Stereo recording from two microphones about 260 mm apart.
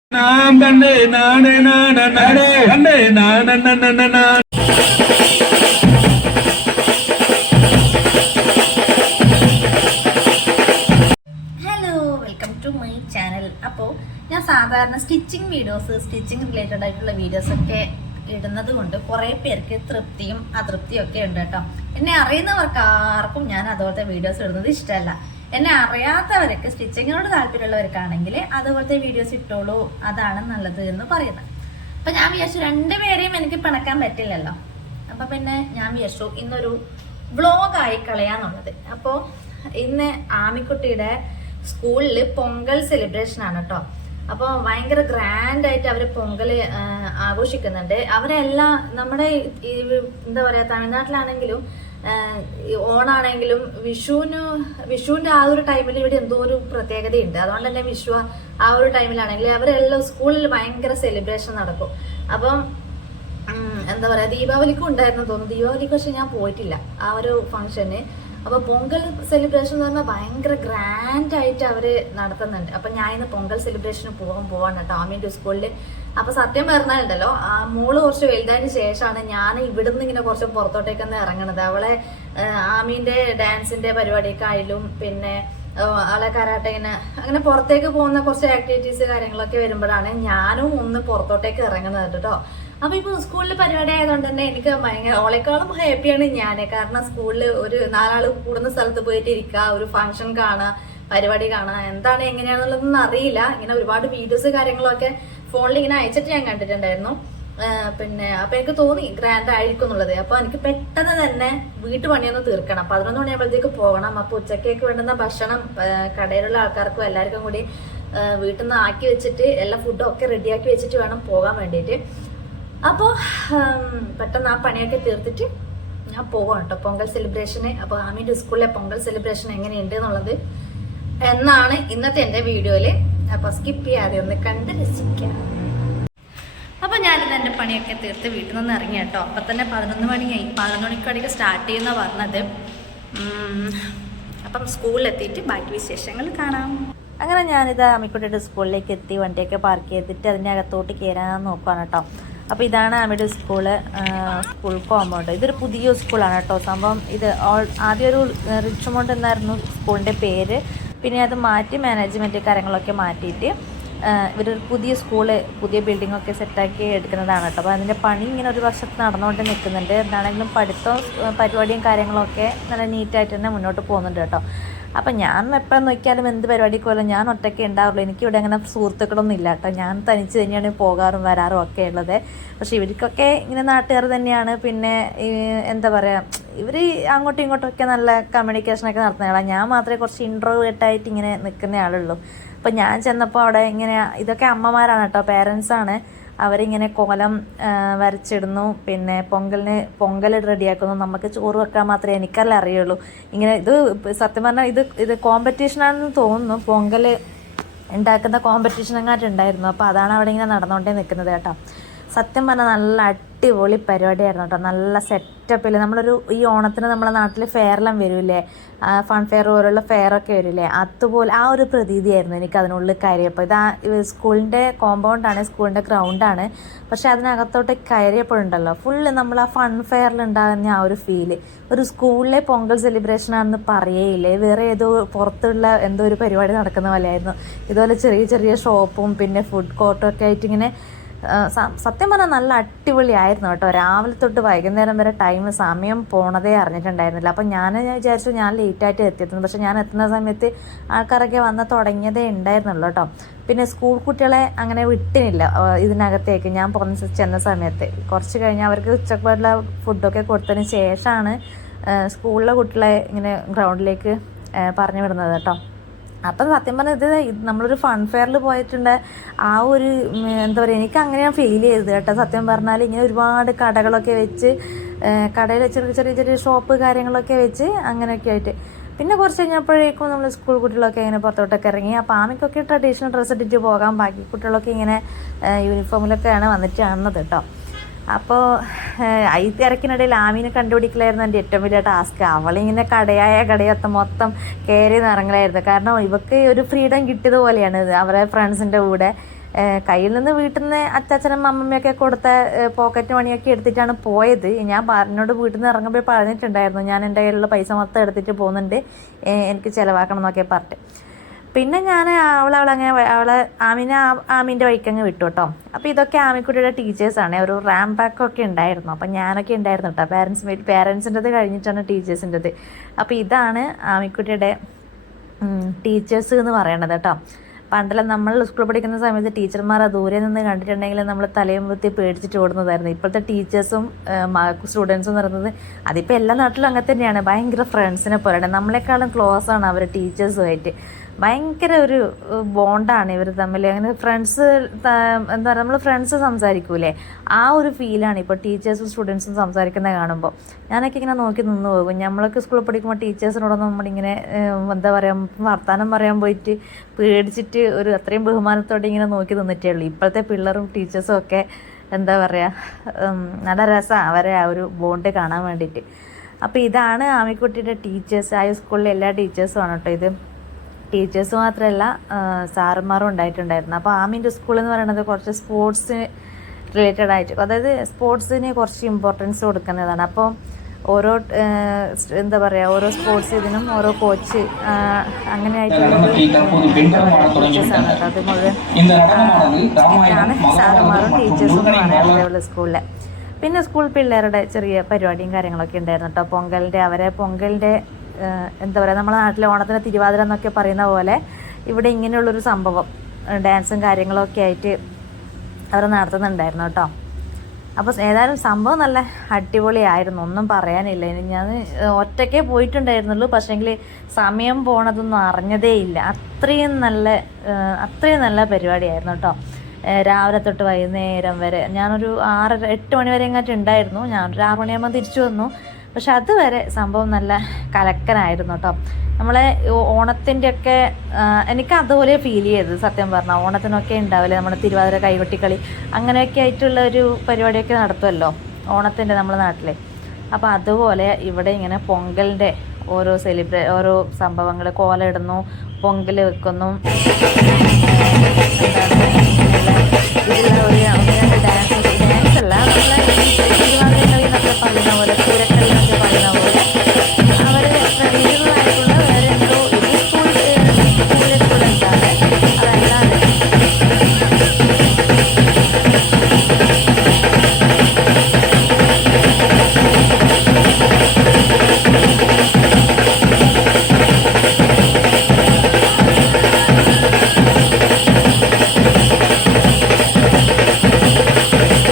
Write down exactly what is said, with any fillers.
நான் தண்டே நானே நானே நானே தண்டே நானே நானே நானே അപ്പോൾ ഞാൻ സാധാരണ സ്റ്റിച്ചിങ് വീഡിയോസ് സ്റ്റിച്ചിങ് റിലേറ്റഡ് ആയിട്ടുള്ള വീഡിയോസ് ഒക്കെ ഇടുന്നത് കൊണ്ട് കുറേ പേർക്ക് തൃപ്തിയും അതൃപ്തിയും ഒക്കെ ഉണ്ട് കേട്ടോ. എന്നെ അറിയുന്നവർക്ക് ആർക്കും ഞാൻ അതുപോലത്തെ വീഡിയോസ് ഇടുന്നത് ഇഷ്ടമല്ല. എന്നെ അറിയാത്തവർക്ക് സ്റ്റിച്ചിങ്ങിനോട് താല്പര്യമുള്ളവർക്കാണെങ്കിൽ അതുപോലത്തെ വീഡിയോസ് ഇട്ടോളൂ, അതാണ് നല്ലത് എന്ന് പറയുന്നത്. അപ്പം ഞാൻ വിചാരിച്ചു രണ്ടുപേരെയും എനിക്ക് പിണക്കാൻ പറ്റില്ലല്ലോ. അപ്പം പിന്നെ ഞാൻ വിചാരിച്ചു ഇന്നൊരു വ്ളോഗായി കളയാന്നുള്ളത്. അപ്പോൾ ഇന്ന് ആമിക്കുട്ടിയുടെ സ്കൂളിൽ പൊങ്കൽ സെലിബ്രേഷൻ ആണ് കേട്ടോ. അപ്പോൾ ഭയങ്കര ഗ്രാൻഡ് ആയിട്ട് അവർ പൊങ്കൽ ആഘോഷിക്കുന്നുണ്ട്. അവരെല്ലാം നമ്മുടെ എന്താ പറയുക, തമിഴ്നാട്ടിലാണെങ്കിലും ഓണാണെങ്കിലും വിഷുവിന് വിഷുവിൻ്റെ ആ ഒരു ടൈമിൽ ഇവിടെ എന്തോ ഒരു പ്രത്യേകതയുണ്ട്. അതുകൊണ്ട് തന്നെ വിഷു ആ ഒരു ടൈമിലാണെങ്കിൽ അവരെല്ലാം സ്കൂളിൽ ഭയങ്കര സെലിബ്രേഷൻ നടക്കും. അപ്പം എന്താ പറയുക, ദീപാവലിക്കും ഉണ്ടായിരുന്നു തോന്നുന്നു. ദീപാവലിക്ക് പക്ഷെ ഞാൻ പോയിട്ടില്ല ആ ഒരു ഫംഗ്ഷന്. അപ്പോൾ പൊങ്കൽ സെലിബ്രേഷൻ എന്ന് പറഞ്ഞാൽ ഭയങ്കര ഗ്രാൻഡ് ആയിട്ട് അവർ നടത്തുന്നുണ്ട്. അപ്പം ഞാൻ ഇന്ന് പൊങ്കൽ സെലിബ്രേഷന് പോകാൻ പോവാണ് കേട്ടോ ആമീൻ്റെ സ്കൂളിൽ. അപ്പോൾ സത്യം പറഞ്ഞാലുണ്ടല്ലോ, ആ മോള് കുറച്ച് വലുതായതിന് ശേഷമാണ് ഞാൻ ഇവിടുന്ന് ഇങ്ങനെ കുറച്ച് പുറത്തോട്ടേക്കൊന്ന് ഇറങ്ങണത്. അവളെ ആമീൻ്റെ ഡാൻസിൻ്റെ പരിപാടിക്കായാലും പിന്നെ അവളെ കരാട്ടെ ഇങ്ങനെ അങ്ങനെ പുറത്തേക്ക് പോകുന്ന കുറച്ച് ആക്ടിവിറ്റീസ് കാര്യങ്ങളൊക്കെ വരുമ്പോഴാണ് ഞാനും ഒന്ന് പുറത്തോട്ടേക്ക് ഇറങ്ങുന്നത് കേട്ടോ. അപ്പൊ ഇപ്പൊ സ്കൂളിൽ പരിപാടി ആയതുകൊണ്ട് തന്നെ എനിക്ക് ഭയങ്കര ഓളെക്കാളും ഹാപ്പിയാണ് ഞാൻ. കാരണം സ്കൂളിൽ ഒരു നാലാള് കൂടുന്ന സ്ഥലത്ത് പോയിട്ട് ഇരിക്കുക, ഒരു ഫംഗ്ഷൻ കാണുക, പരിപാടി കാണുക, എന്താണ് എങ്ങനെയാണെന്നുള്ളതൊന്നും അറിയില്ല. ഇങ്ങനെ ഒരുപാട് വീഡിയോസ് കാര്യങ്ങളൊക്കെ ഫോണിൽ ഇങ്ങനെ അയച്ചിട്ട് ഞാൻ കണ്ടിട്ടുണ്ടായിരുന്നു. പിന്നെ അപ്പൊ എനിക്ക് തോന്നി ഗ്രാൻഡ് ആയിരിക്കും എന്നുള്ളത്. അപ്പൊ എനിക്ക് പെട്ടെന്ന് തന്നെ വീട്ടുപണിയൊന്ന് തീർക്കണം. പതിനൊന്ന് മണിയാകുമ്പോഴത്തേക്ക് പോകണം. അപ്പൊ ഉച്ചക്കേക്ക് വേണ്ടുന്ന ഭക്ഷണം കടയിലുള്ള ആൾക്കാർക്കും എല്ലാവർക്കും കൂടി വീട്ടിൽ നിന്ന് ആക്കി വെച്ചിട്ട് എല്ലാ ഫുഡും ഒക്കെ റെഡിയാക്കി വെച്ചിട്ട് വേണം പോകാൻ വേണ്ടിയിട്ട്. അപ്പോൾ പെട്ടെന്ന് ആ പണിയൊക്കെ തീർത്തിട്ട് ഞാൻ പോകാം കേട്ടോ പൊങ്കൽ സെലിബ്രേഷന്. അപ്പോൾ ആമീൻ്റെ സ്കൂളിലെ പൊങ്കൽ സെലിബ്രേഷൻ എങ്ങനെയുണ്ട് എന്നുള്ളത് എന്നാണ് ഇന്നത്തെ എൻ്റെ വീഡിയോയിൽ. അപ്പോൾ സ്കിപ്പ് ചെയ്യാതെ ഒന്ന് കണ്ട് രസിക്കാം. അപ്പോൾ ഞാനിത് എൻ്റെ പണിയൊക്കെ തീർത്ത് വീട്ടിൽ നിന്ന് ഇറങ്ങി കേട്ടോ. അപ്പം തന്നെ പതിനൊന്ന് മണിയായി. പതിനൊന്ന് മണിക്കടിക്ക് സ്റ്റാർട്ട് ചെയ്യുന്ന പറഞ്ഞത്. അപ്പം സ്കൂളിലെത്തിയിട്ട് ബാക്കി വിശേഷങ്ങൾ കാണാം. അങ്ങനെ ഞാനിത് ആമിക്കുട്ടിയുടെ സ്കൂളിലേക്ക് എത്തി. വണ്ടിയൊക്കെ പാർക്ക് ചെയ്തിട്ട് അതിൻ്റെ അകത്തോട്ട് കയറാൻ നോക്കുകയാണ് കേട്ടോ. അപ്പോൾ ഇതാണ് ആമിയുടെ സ്കൂള്, സ്കൂൾ കോമ്പൗണ്ട്. ഇതൊരു പുതിയ സ്കൂളാണ് കേട്ടോ. സംഭവം ഇത് ആദ്യം ഒരു റിച്ച്മോണ്ട് എന്നായിരുന്നു സ്കൂളിൻ്റെ പേര്. പിന്നെ അത് മാറ്റി മാനേജ്മെൻറ്റ് കാര്യങ്ങളൊക്കെ മാറ്റിയിട്ട് ഇവരൊരു പുതിയ സ്കൂള് പുതിയ ബിൽഡിങ്ങൊക്കെ സെറ്റാക്കി എടുക്കുന്നതാണ് കേട്ടോ. അപ്പോൾ അതിൻ്റെ പണി ഇങ്ങനെ ഒരു വർഷത്ത് നടന്നുകൊണ്ട് നിൽക്കുന്നുണ്ട്. എന്താണെങ്കിലും പഠിത്തവും പരിപാടിയും കാര്യങ്ങളൊക്കെ നല്ല നീറ്റായിട്ട് തന്നെ മുന്നോട്ട് പോകുന്നുണ്ട് കേട്ടോ. അപ്പം ഞാൻ എപ്പോഴും നോക്കിയാലും എന്ത് പരിപാടിക്കോലും ഞാൻ ഒറ്റയ്ക്ക് ഉണ്ടാവുള്ളൂ. എനിക്കിവിടെ അങ്ങനെ സുഹൃത്തുക്കളൊന്നും ഇല്ല കേട്ടോ. ഞാൻ തനിച്ച് തന്നെയാണ് പോകാറും വരാറും ഒക്കെ ഉള്ളത്. പക്ഷേ ഇവർക്കൊക്കെ ഇങ്ങനെ നാട്ടുകാർ തന്നെയാണ്. പിന്നെ എന്താ പറയുക, ഇവർ അങ്ങോട്ടും ഇങ്ങോട്ടുമൊക്കെ നല്ല കമ്മ്യൂണിക്കേഷനൊക്കെ നടത്തുന്നയാളാണ്. ഞാൻ മാത്രമേ കുറച്ച് ഇൻട്രോവേർട്ടായിട്ട് ഇങ്ങനെ നിൽക്കുന്ന ആളുള്ളൂ. അപ്പം ഞാൻ ചെന്നപ്പോൾ അവിടെ ഇങ്ങനെ ഇതൊക്കെ അമ്മമാരാണ് കേട്ടോ, പേരൻസാണ്. അവരിങ്ങനെ കോലം വരച്ചിടുന്നു, പിന്നെ പൊങ്കലിന് പൊങ്കൽ റെഡിയാക്കുന്നു. നമുക്ക് ചോറ് വെക്കാൻ മാത്രമേ എനിക്കല്ല അറിയുള്ളൂ. ഇങ്ങനെ ഇത് സത്യം പറഞ്ഞാൽ ഇത് ഇത് കോമ്പറ്റീഷനാണെന്ന് തോന്നുന്നു. പൊങ്കൽ ഉണ്ടാക്കുന്ന കോമ്പറ്റീഷൻ അങ്ങാട്ട് ഉണ്ടായിരുന്നു. അപ്പോൾ അതാണ് അവിടെ ഇങ്ങനെ നടന്നുകൊണ്ടേ നിൽക്കുന്നത് കേട്ടോ. സത്യം പറഞ്ഞാൽ നല്ല അടിപൊളി പരിപാടിയായിരുന്നു കേട്ടോ. നല്ല സെറ്റപ്പിൽ നമ്മളൊരു ഈ ഓണത്തിന് നമ്മളെ നാട്ടിൽ ഫെയറെല്ലാം വരില്ലേ, ഫൺ ഫെയർ പോലുള്ള ഫെയറൊക്കെ വരില്ലേ, അതുപോലെ ആ ഒരു പ്രതീതിയായിരുന്നു എനിക്ക് അതിനുള്ളിൽ കയറിയപ്പോൾ. ഇത് ആ സ്കൂളിൻ്റെ കോമ്പൗണ്ടാണ്, സ്കൂളിൻ്റെ ഗ്രൗണ്ടാണ്. പക്ഷെ അതിനകത്തോട്ട് കയറിയപ്പോഴുണ്ടല്ലോ ഫുള്ള് നമ്മൾ ആ ഫൺ ഫെയറിൽ ഉണ്ടാകുന്ന ആ ഒരു ഫീല്. ഒരു സ്കൂളിലെ പൊങ്കൽ സെലിബ്രേഷനാണെന്ന് പറയേയില്ലേ, വേറെ ഏതോ പുറത്തുള്ള എന്തോ ഒരു പരിപാടി നടക്കുന്ന പോലെയായിരുന്നു. ഇതുപോലെ ചെറിയ ചെറിയ ഷോപ്പും പിന്നെ ഫുഡ് കോർട്ടും ഒക്കെ ആയിട്ട് ഇങ്ങനെ സത്യം പറഞ്ഞാൽ നല്ല അടിപൊളിയായിരുന്നു കേട്ടോ. രാവിലെ തൊട്ട് വൈകുന്നേരം വരെ ടൈം സമയം പോണതേ അറിഞ്ഞിട്ടുണ്ടായിരുന്നില്ല. അപ്പം ഞാൻ വിചാരിച്ചു ഞാൻ ലേറ്റായിട്ട് എത്തിയെത്തുന്നു. പക്ഷെ ഞാൻ എത്തുന്ന സമയത്ത് ആൾക്കാരൊക്കെ വന്ന് തുടങ്ങിയതേ ഉണ്ടായിരുന്നുള്ളൂ കേട്ടോ. പിന്നെ സ്കൂൾ കുട്ടികളെ അങ്ങനെ വിട്ടിനില്ല ഇതിനകത്തേക്ക്. ഞാൻ പുറത്ത് ചെന്ന സമയത്ത് കുറച്ച് കഴിഞ്ഞ് അവർക്ക് ഉച്ചക്കുള്ള ഫുഡൊക്കെ കൊടുത്തതിന് ശേഷമാണ് സ്കൂളിലെ കുട്ടികളെ ഇങ്ങനെ ഗ്രൗണ്ടിലേക്ക് പറഞ്ഞു വിടുന്നത് കേട്ടോ. അപ്പം സത്യം പറഞ്ഞാൽ ഇത് നമ്മളൊരു ഫൺ ഫെയറിൽ പോയിട്ടുണ്ട് ആ ഒരു എന്താ പറയുക, എനിക്ക് അങ്ങനെയാണ് ഫീൽ ചെയ്തത് കേട്ടോ. സത്യം പറഞ്ഞാൽ ഇങ്ങനെ ഒരുപാട് കടകളൊക്കെ വെച്ച്, കടയിൽ ചെറിയ ചെറിയ ചെറിയ ഷോപ്പ് കാര്യങ്ങളൊക്കെ വെച്ച് അങ്ങനെയൊക്കെ ആയിട്ട്. പിന്നെ കുറച്ച് കഴിഞ്ഞപ്പോഴേക്കും നമ്മൾ സ്കൂൾ കുട്ടികളൊക്കെ ഇങ്ങനെ പുറത്തോട്ടൊക്കെ ഇറങ്ങി. അപ്പോൾ ആമിക്കൊക്കെ ട്രഡീഷണൽ ഡ്രസ്സ് ഇട്ടിട്ട് പോകാം, ബാക്കി കുട്ടികളൊക്കെ ഇങ്ങനെ യൂണിഫോമിലൊക്കെയാണ് വന്നിട്ട് കാണുന്നത് കേട്ടോ. അപ്പോൾ ഈ തിരക്കിനിടയിൽ ആമീനെ കണ്ടുപിടിക്കലായിരുന്നു എൻ്റെ ഏറ്റവും വലിയ ടാസ്ക്. അവളിങ്ങനെ കടയായ കടയത്ത മൊത്തം കയറി നിറങ്ങലായിരുന്നു. കാരണം ഇവർക്ക് ഒരു ഫ്രീഡം കിട്ടിയത് പോലെയാണ് അവരെ ഫ്രണ്ട്സിൻ്റെ കൂടെ. കയ്യിൽ നിന്ന് വീട്ടിൽ നിന്ന് അച്ചാച്ചനും അമ്മമ്മയൊക്കെ കൊടുത്ത പോക്കറ്റ് മണിയൊക്കെ എടുത്തിട്ടാണ് പോയത്. ഞാൻ പറഞ്ഞോട് വീട്ടിൽ നിന്ന് ഇറങ്ങുമ്പോൾ പറഞ്ഞിട്ടുണ്ടായിരുന്നു ഞാൻ എൻ്റെ കയ്യിലുള്ള പൈസ മൊത്തം എടുത്തിട്ട് പോകുന്നുണ്ട്, എനിക്ക് ചിലവാക്കണം എന്നൊക്കെ പറഞ്ഞിട്ട്. പിന്നെ ഞാൻ അവളെ അവളങ്ങനെ അവളെ ആമിനെ ആമീൻ്റെ വഴിക്കങ്ങ് വിട്ടു കേട്ടോ. അപ്പോൾ ഇതൊക്കെ ആമിക്കുട്ടിയുടെ ടീച്ചേഴ്സാണ്. ഒരു റാം പാക്കൊക്കെ ഉണ്ടായിരുന്നു. അപ്പം ഞാനൊക്കെ ഉണ്ടായിരുന്നു കേട്ടോ. പാരൻസ് മീറ്റ് പാരൻസിൻ്റെത് കഴിഞ്ഞിട്ടാണ് ടീച്ചേഴ്സിൻ്റെത്. അപ്പോൾ ഇതാണ് ആമിക്കുട്ടിയുടെ ടീച്ചേഴ്സ് എന്ന് പറയണത് കേട്ടോ. പണ്ടെല്ലാം നമ്മൾ സ്കൂളിൽ പഠിക്കുന്ന സമയത്ത് ടീച്ചർമാരെ ദൂരെ നിന്ന് കണ്ടിട്ടുണ്ടെങ്കിൽ നമ്മൾ തലയും കുത്തി പേടിച്ചിട്ട് ഓടുന്നതായിരുന്നു. ഇപ്പോഴത്തെ ടീച്ചേഴ്സും സ്റ്റുഡൻസും എന്ന് പറയുന്നത് അതിപ്പോൾ എല്ലാ നാട്ടിലും അങ്ങനെ തന്നെയാണ്. ഭയങ്കര ഫ്രണ്ട്സിനെ പോലെയാണ്. നമ്മളെക്കാളും ക്ലോസ് ആണ് അവർ ടീച്ചേഴ്സുമായിട്ട്. ഭയങ്കര ഒരു ബോണ്ടാണ് ഇവർ തമ്മിൽ. അങ്ങനെ ഫ്രണ്ട്സ് എന്താ പറയുക, നമ്മൾ ഫ്രണ്ട്സ് സംസാരിക്കൂലേ, ആ ഒരു ഫീലാണ് ഇപ്പോൾ ടീച്ചേഴ്സും സ്റ്റുഡൻസും സംസാരിക്കുന്നത് കാണുമ്പോൾ. ഞാനൊക്കെ ഇങ്ങനെ നോക്കി നിന്ന് പോകും. നമ്മളൊക്കെ സ്കൂളിൽ പഠിക്കുമ്പോൾ ടീച്ചേഴ്സിനോടൊന്നും നമ്മളിങ്ങനെ എന്താ പറയുക വർത്താനം പറയാൻ പോയിട്ട് പേടിച്ചിട്ട് ഒരു അത്രയും ബഹുമാനത്തോടെ ഇങ്ങനെ നോക്കി നിന്നിട്ടേ ഉള്ളൂ. ഇപ്പോഴത്തെ പിള്ളേരും ടീച്ചേഴ്സും ഒക്കെ എന്താ പറയുക നല്ല രസമാണ് അവരെ ആ ഒരു ബോണ്ട് കാണാൻ വേണ്ടിയിട്ട്. അപ്പോൾ ഇതാണ് ആമിക്കുട്ടിയുടെ ടീച്ചേഴ്സ്. ആ സ്കൂളിലെ എല്ലാ ടീച്ചേഴ്സും ആണ് കേട്ടോ ഇത്. ടീച്ചേഴ്സ് മാത്രമല്ല സാറന്മാരും ഉണ്ടായിട്ടുണ്ടായിരുന്നു. അപ്പോൾ ആമിൻ്റെ സ്കൂൾ എന്ന് പറയുന്നത് കുറച്ച് സ്പോർട്സ് റിലേറ്റഡ് ആയിട്ട്, അതായത് സ്പോർട്സിന് കുറച്ച് ഇമ്പോർട്ടൻസ് കൊടുക്കുന്നതാണ്. അപ്പോൾ ഓരോ എന്താ പറയുക ഓരോ സ്പോർട്സ് ഇതിനും ഓരോ കോച്ച് അങ്ങനെ ആയിട്ടുള്ള ടീച്ചേഴ്സാണ് കേട്ടോ. അത് മുഴുവൻ ഇതാണ് സാറന്മാരും ടീച്ചേഴ്സും എന്ന് പറയുന്നത് സ്കൂളിൽ. പിന്നെ സ്കൂൾ പിള്ളേരുടെ ചെറിയ പരിപാടിയും കാര്യങ്ങളൊക്കെ ഉണ്ടായിരുന്നു കേട്ടോ. പൊങ്കലിൻ്റെ അവരെ പൊങ്കലിൻ്റെ എന്താ പറയുക നമ്മുടെ നാട്ടിലെ ഓണത്തിന് തിരുവാതിര എന്നൊക്കെ പറയുന്ന പോലെ ഇവിടെ ഇങ്ങനെയുള്ളൊരു സംഭവം ഡാൻസും കാര്യങ്ങളൊക്കെ ആയിട്ട് അവർ നടത്തുന്നുണ്ടായിരുന്നു കേട്ടോ. അപ്പോൾ ഏതായാലും സംഭവം നല്ല അടിപൊളിയായിരുന്നു, ഒന്നും പറയാനില്ല. ഇനി ഞാൻ ഒറ്റയ്ക്കേ പോയിട്ടുണ്ടായിരുന്നുള്ളൂ, പക്ഷേങ്കിൽ സമയം പോണതൊന്നും അറിഞ്ഞതേ ഇല്ല. അത്രയും നല്ല അത്രയും നല്ല പരിപാടിയായിരുന്നു കേട്ടോ. രാവിലെ തൊട്ട് വൈകുന്നേരം വരെ ഞാനൊരു ആറ് എട്ട് മണി വരെ എങ്ങാട്ട് ഉണ്ടായിരുന്നു. ഞാനൊരു ആറ് മണിയാകുമ്പോൾ തിരിച്ചു വന്നു. പക്ഷെ അതുവരെ സംഭവം നല്ല കലക്കനായിരുന്നു കേട്ടോ. നമ്മളെ ഓണത്തിൻ്റെയൊക്കെ എനിക്ക് അതുപോലെ ഫീൽ ചെയ്തത് സത്യം പറഞ്ഞാൽ. ഓണത്തിനൊക്കെ ഉണ്ടാവില്ലേ നമ്മുടെ തിരുവാതിര കൈകൊട്ടിക്കളി അങ്ങനെയൊക്കെ ആയിട്ടുള്ള ഒരു പരിപാടിയൊക്കെ നടത്തുമല്ലോ ഓണത്തിൻ്റെ നമ്മുടെ നാട്ടിൽ. അപ്പോൾ അതുപോലെ ഇവിടെ ഇങ്ങനെ പൊങ്കലിൻ്റെ ഓരോ സെലിബ്രേ ഓരോ സംഭവങ്ങൾ കോലയിടുന്നു, പൊങ്കൽ വെക്കുന്നു, ഇതിലുള്ള ഒരു ഡാൻസ് ഡാൻസ് അല്ല നമ്മളെ തിരുവാതിര കളി എന്നൊക്കെ പറയുന്ന പോലെ പൂരക്കളി എന്നൊക്കെ പറയുന്ന പോലെ അവർ ട്രഡീഷണലായിട്ടുള്ള വേറെ എന്തോ ഇത് സ്കൂൾ സ്കൂളിലെ സ്റ്റുഡൻസാണ്. അതല്ലാതെ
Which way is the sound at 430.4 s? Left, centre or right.
Left.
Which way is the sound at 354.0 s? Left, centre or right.
Centre.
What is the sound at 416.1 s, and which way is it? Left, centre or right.
A woman's voice, centre.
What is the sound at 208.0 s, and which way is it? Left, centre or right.
A woman's voice, left.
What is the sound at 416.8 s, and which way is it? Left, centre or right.
A woman's voice, left.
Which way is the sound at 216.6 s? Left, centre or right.
Centre.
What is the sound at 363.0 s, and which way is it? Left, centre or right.
Speech, centre.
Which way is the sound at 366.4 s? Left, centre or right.
Left.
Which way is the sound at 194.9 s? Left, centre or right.
Left.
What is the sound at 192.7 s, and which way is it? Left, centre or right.
A woman's voice, centre.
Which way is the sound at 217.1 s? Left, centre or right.
Left.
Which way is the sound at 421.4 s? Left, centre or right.
Left.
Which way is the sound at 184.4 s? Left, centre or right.
Centre.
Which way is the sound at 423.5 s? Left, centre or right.
Left.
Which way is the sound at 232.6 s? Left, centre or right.
Left.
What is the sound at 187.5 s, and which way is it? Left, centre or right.
A woman's voice, left.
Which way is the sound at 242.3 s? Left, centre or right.
Left.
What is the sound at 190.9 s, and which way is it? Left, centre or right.
A woman's voice, centre.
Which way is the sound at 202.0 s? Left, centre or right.
Left.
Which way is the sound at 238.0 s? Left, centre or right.
Left.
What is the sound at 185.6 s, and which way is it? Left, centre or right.
A woman's voice, left.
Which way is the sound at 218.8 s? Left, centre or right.
Left.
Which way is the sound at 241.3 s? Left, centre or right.
Left.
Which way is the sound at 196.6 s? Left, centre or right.
Centre.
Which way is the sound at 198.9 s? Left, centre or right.
Centre.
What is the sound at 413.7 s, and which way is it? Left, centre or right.
A woman's voice, left.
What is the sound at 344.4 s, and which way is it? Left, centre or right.
Speech, centre.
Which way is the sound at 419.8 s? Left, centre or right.
Left.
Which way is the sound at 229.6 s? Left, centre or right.
Left.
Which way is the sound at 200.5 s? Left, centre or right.
Left.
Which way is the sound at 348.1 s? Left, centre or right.
Centre.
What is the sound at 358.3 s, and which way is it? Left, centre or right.
Speech, centre.